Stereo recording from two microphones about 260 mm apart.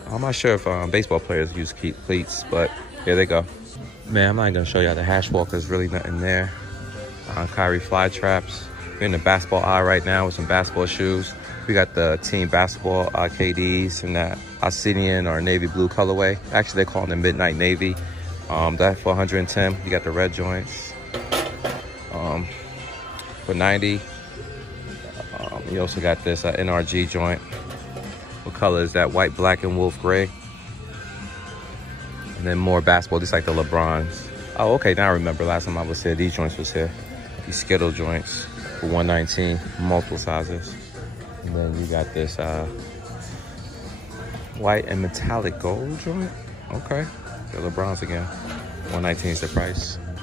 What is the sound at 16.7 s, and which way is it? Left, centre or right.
Speech, centre.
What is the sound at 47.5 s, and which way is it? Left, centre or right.
Speech, centre.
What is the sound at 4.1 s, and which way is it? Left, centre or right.
Speech, right.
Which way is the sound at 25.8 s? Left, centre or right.
Centre.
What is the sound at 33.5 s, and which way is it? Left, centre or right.
Speech, centre.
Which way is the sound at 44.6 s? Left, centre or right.
Centre.